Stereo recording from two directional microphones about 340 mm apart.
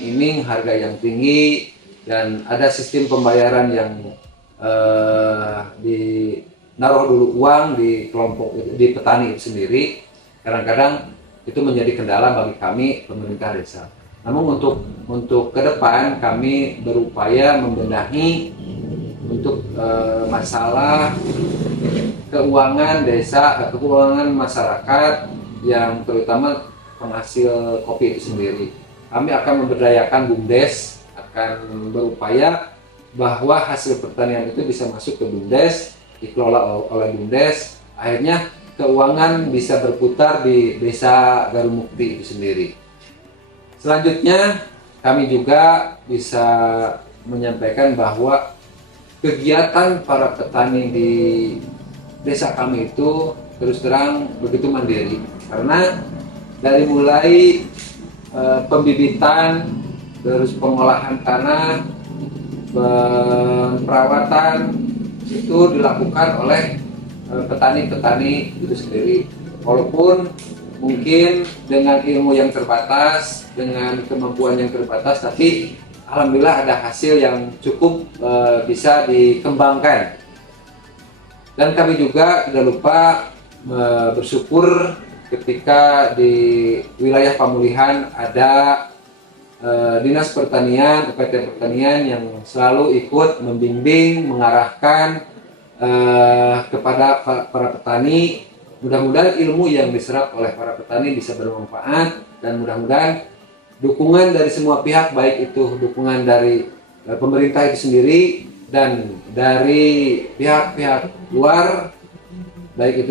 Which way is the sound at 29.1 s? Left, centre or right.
Centre.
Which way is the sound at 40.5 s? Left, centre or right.
Left.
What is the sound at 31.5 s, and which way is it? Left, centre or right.
Speech, centre.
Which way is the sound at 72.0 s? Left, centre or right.
Left.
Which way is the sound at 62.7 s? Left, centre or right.
Centre.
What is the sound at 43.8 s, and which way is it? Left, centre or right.
Speech, centre.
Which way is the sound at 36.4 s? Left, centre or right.
Centre.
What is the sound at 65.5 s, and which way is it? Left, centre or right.
A man's voice, centre.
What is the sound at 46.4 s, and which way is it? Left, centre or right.
Mantra, centre.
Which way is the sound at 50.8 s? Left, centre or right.
Left.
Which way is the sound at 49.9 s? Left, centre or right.
Centre.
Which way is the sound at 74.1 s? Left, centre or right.
Centre.